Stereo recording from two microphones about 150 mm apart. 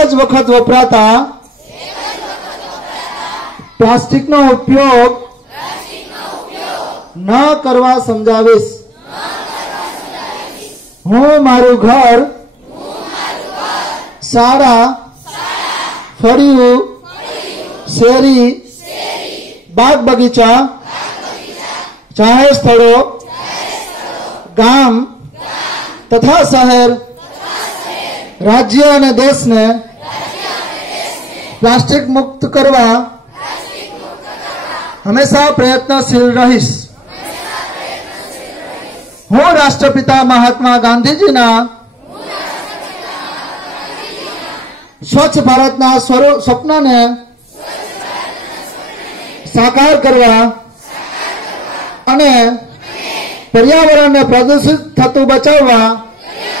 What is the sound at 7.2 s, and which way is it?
A man's voice, 5° right (ahead or behind).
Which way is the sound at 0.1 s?
45° right (ahead or behind).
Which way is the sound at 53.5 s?
70° right (ahead or behind).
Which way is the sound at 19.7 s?
45° right (ahead or behind).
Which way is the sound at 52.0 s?
80° right.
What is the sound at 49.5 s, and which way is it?
A man's voice, 70° right (ahead or behind).